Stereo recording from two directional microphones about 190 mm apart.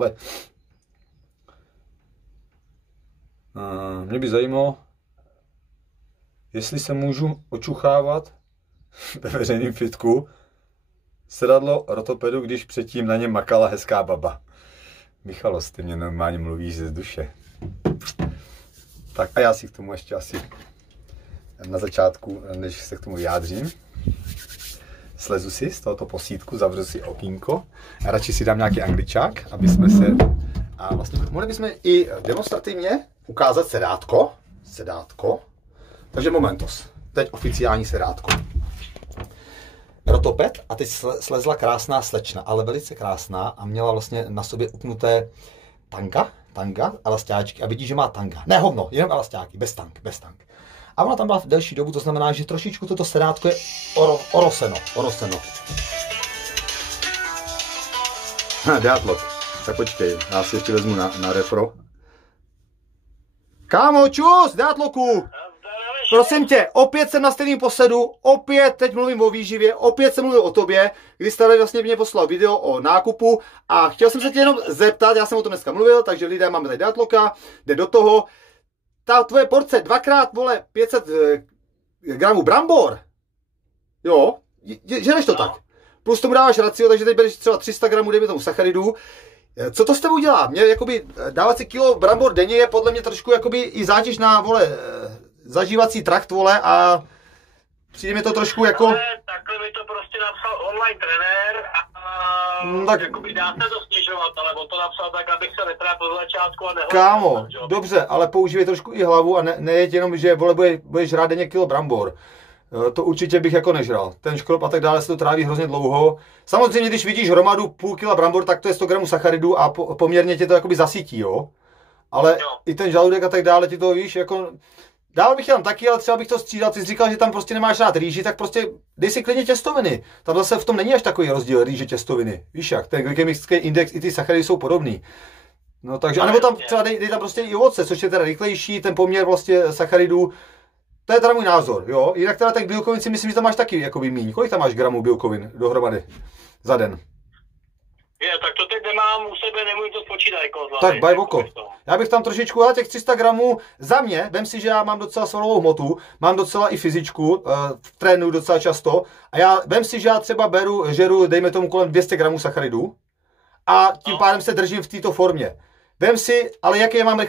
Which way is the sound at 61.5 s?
10° right (ahead or behind).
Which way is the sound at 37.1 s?
Centre (ahead or behind).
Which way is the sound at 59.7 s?
10° right (ahead or behind).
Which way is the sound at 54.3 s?
10° right (ahead or behind).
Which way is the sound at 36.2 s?
10° right (ahead or behind).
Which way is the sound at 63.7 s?
5° right (ahead or behind).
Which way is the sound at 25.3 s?
5° right (ahead or behind).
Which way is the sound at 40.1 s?
30° right (ahead or behind).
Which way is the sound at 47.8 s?
25° right (ahead or behind).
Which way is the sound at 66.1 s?
10° left (ahead or behind).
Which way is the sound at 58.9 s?
20° right (ahead or behind).